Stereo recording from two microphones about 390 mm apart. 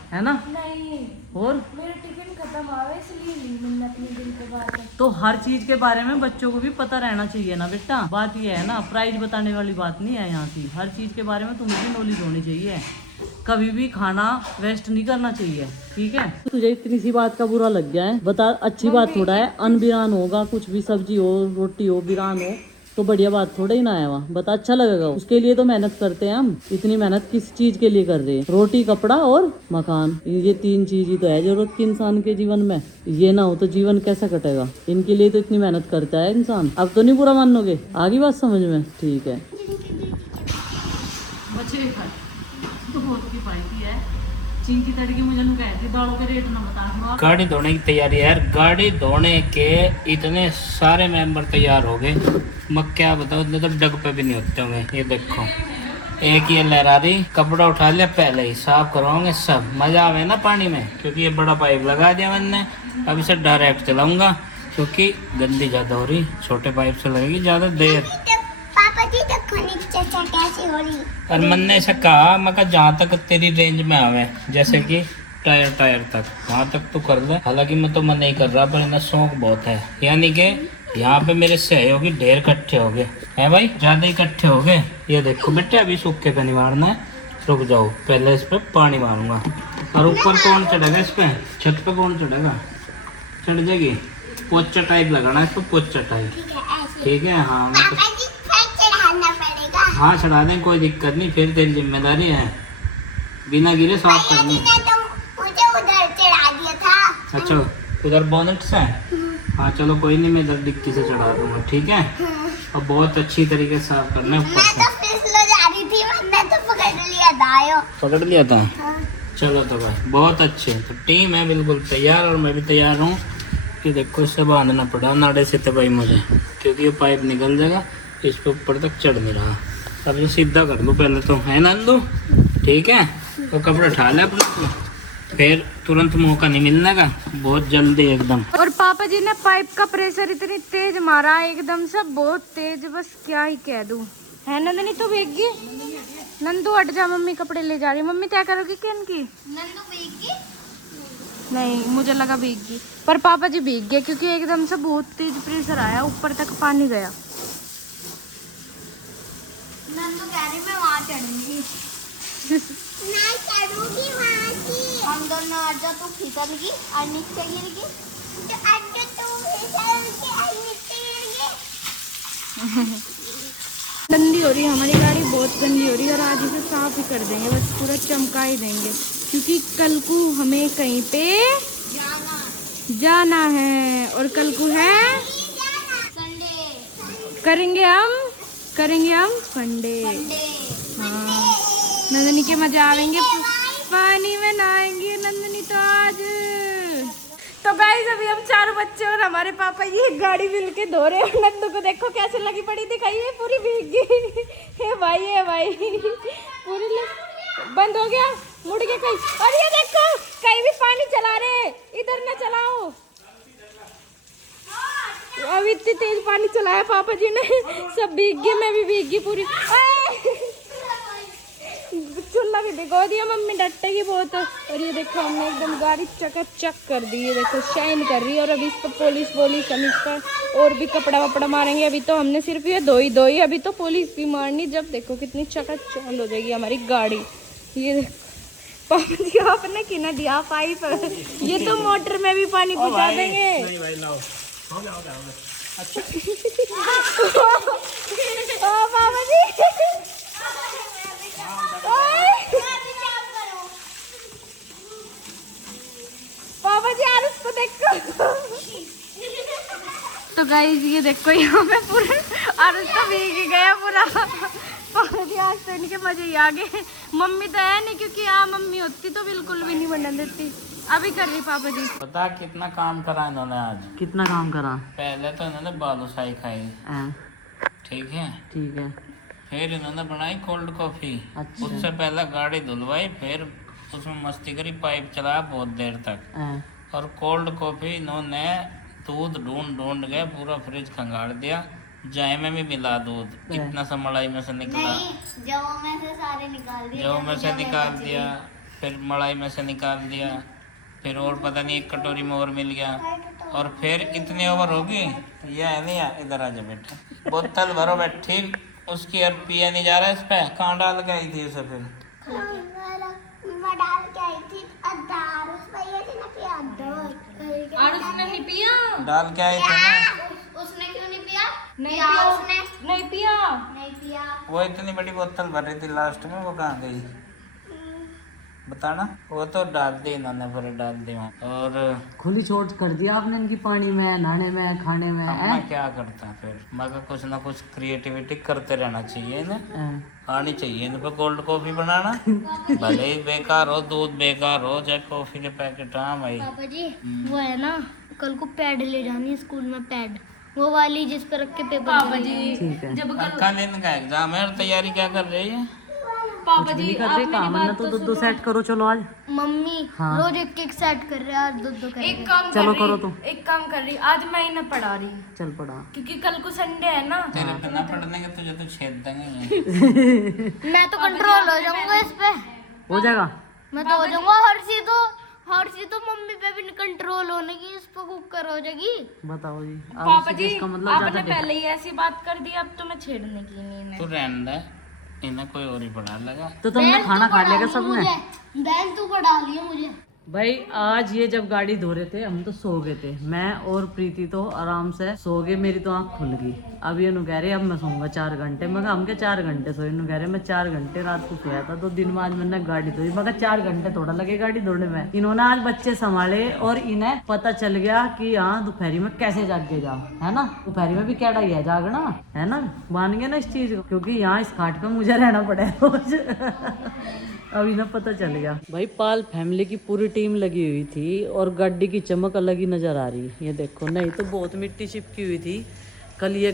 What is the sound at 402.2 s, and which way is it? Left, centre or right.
A woman's voice, centre.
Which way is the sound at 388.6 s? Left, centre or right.
Centre.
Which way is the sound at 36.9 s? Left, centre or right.
Centre.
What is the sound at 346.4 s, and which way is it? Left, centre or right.
A woman's voice, right.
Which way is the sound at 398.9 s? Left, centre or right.
Centre.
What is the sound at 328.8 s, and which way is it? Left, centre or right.
Speech, centre.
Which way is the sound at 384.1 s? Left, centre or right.
Centre.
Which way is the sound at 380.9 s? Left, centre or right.
Centre.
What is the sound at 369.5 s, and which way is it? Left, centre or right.
A woman's voice, right.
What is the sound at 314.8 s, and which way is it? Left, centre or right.
Child singing, centre.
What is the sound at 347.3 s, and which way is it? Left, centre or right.
A woman's voice, centre.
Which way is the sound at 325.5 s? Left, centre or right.
Centre.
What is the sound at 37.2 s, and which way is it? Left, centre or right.
Speech, centre.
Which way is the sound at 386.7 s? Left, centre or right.
Right.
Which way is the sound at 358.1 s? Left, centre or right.
Centre.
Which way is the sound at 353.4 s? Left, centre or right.
Centre.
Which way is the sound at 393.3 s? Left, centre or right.
Centre.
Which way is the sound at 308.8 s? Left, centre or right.
Centre.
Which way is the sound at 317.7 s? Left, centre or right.
Right.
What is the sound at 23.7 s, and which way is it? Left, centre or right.
Speech, centre.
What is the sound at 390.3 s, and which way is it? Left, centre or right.
A woman's voice, centre.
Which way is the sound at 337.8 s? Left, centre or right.
Centre.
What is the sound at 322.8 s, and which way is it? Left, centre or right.
A child's voice, centre.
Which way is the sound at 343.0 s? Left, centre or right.
Centre.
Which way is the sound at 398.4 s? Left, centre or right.
Left.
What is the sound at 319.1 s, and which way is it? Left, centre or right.
A child's voice, centre.